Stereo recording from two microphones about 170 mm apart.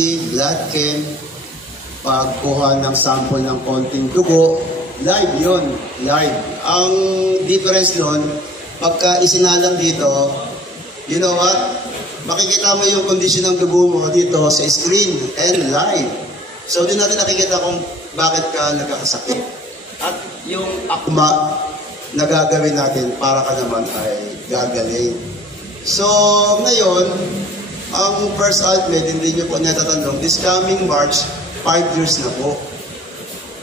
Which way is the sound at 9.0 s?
25° right (ahead or behind).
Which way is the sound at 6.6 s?
5° right (ahead or behind).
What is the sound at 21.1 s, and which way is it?
A man's voice, 20° right (ahead or behind).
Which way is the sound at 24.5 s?
20° right (ahead or behind).